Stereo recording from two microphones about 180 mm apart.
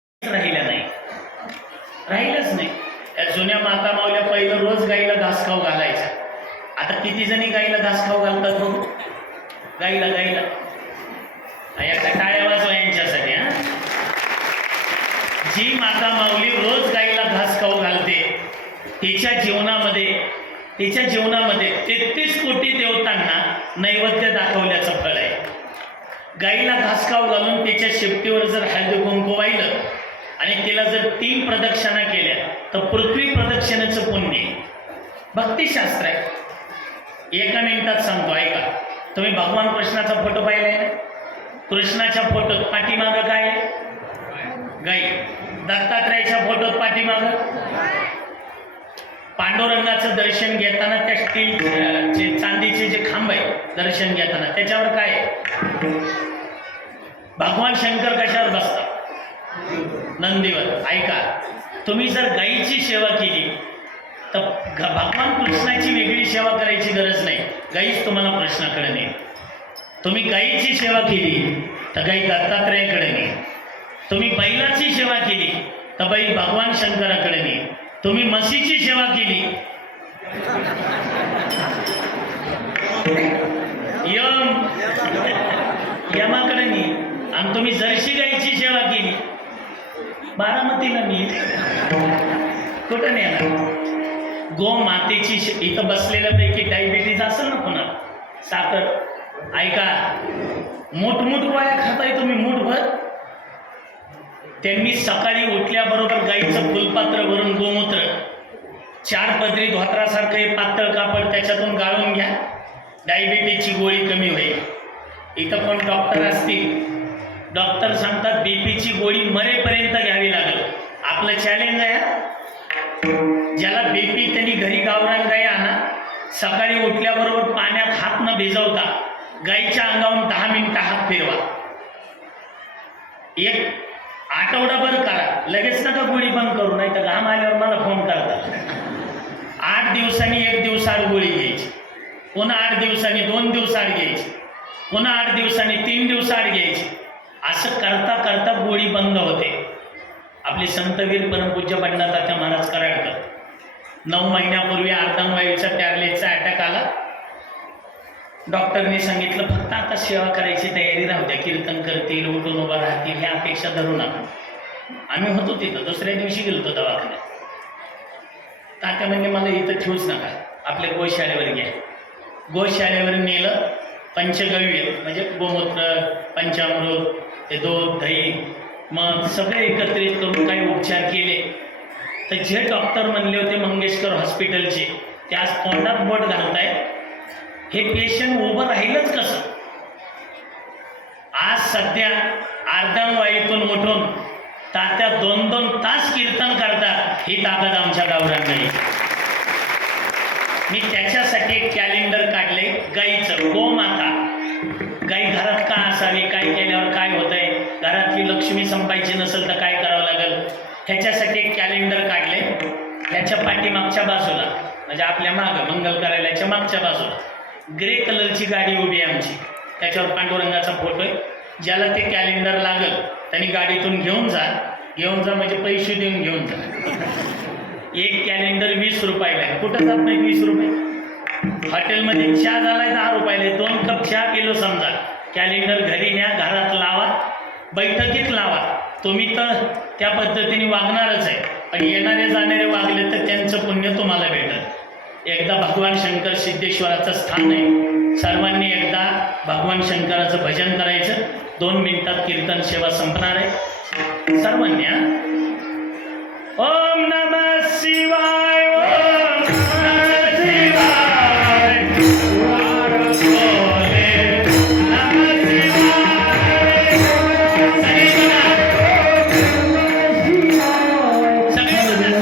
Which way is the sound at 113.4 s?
5° right (ahead or behind).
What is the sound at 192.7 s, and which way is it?
A man's voice, 5° right (ahead or behind).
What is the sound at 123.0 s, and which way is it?
Music, 5° right (ahead or behind).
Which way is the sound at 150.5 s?
5° right (ahead or behind).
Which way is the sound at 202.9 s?
5° right (ahead or behind).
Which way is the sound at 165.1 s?
5° right (ahead or behind).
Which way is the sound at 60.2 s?
5° right (ahead or behind).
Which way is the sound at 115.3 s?
5° right (ahead or behind).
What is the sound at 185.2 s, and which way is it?
Speech, 5° right (ahead or behind).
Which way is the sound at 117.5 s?
5° right (ahead or behind).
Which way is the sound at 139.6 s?
5° right (ahead or behind).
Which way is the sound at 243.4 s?
5° right (ahead or behind).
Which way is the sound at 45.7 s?
5° right (ahead or behind).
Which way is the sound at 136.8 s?
5° right (ahead or behind).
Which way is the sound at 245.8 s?
5° right (ahead or behind).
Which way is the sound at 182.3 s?
5° right (ahead or behind).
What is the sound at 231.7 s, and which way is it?
Speech, 5° right (ahead or behind).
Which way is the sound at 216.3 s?
5° right (ahead or behind).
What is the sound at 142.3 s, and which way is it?
A man's voice, 5° right (ahead or behind).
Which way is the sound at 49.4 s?
5° right (ahead or behind).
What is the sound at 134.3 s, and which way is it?
A man's voice, 10° right (ahead or behind).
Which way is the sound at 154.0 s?
5° right (ahead or behind).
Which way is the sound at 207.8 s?
5° right (ahead or behind).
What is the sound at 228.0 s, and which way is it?
Speech, 5° right (ahead or behind).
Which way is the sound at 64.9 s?
5° right (ahead or behind).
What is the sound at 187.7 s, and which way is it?
A man's voice, 5° right (ahead or behind).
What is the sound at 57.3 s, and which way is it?
A man's voice, 5° right (ahead or behind).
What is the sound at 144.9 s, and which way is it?
A man's voice, 5° right (ahead or behind).